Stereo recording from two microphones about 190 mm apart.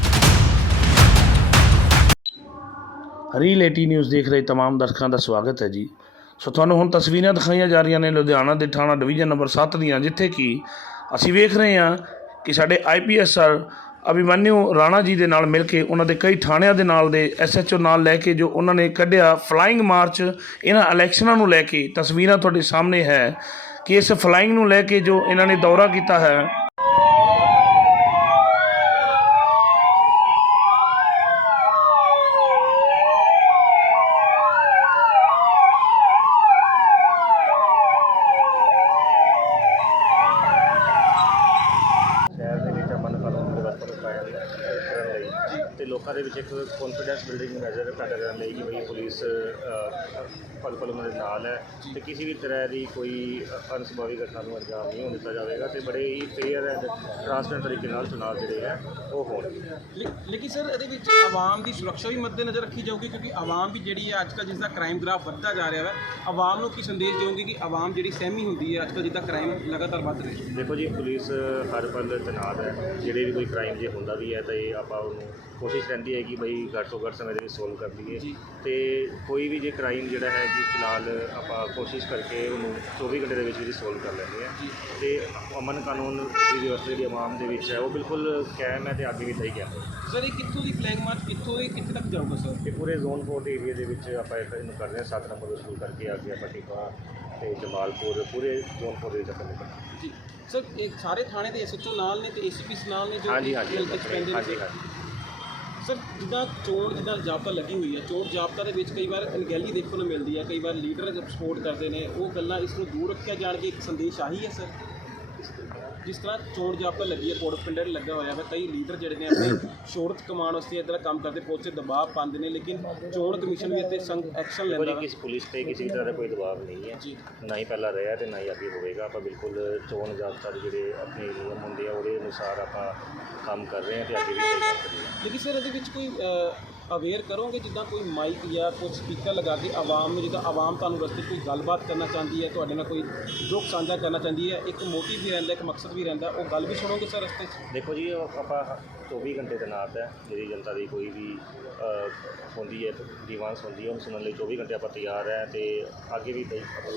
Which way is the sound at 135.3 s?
20° left (ahead or behind).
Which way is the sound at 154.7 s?
10° right (ahead or behind).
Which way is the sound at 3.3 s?
20° left (ahead or behind).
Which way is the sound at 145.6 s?
30° left (ahead or behind).